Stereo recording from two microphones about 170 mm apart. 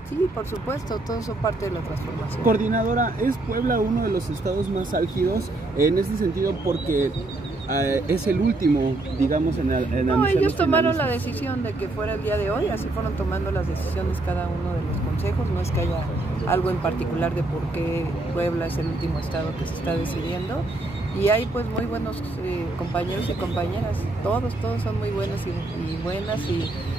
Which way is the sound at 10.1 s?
10° left (ahead or behind).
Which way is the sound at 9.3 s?
50° right (ahead or behind).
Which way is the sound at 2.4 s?
50° right (ahead or behind).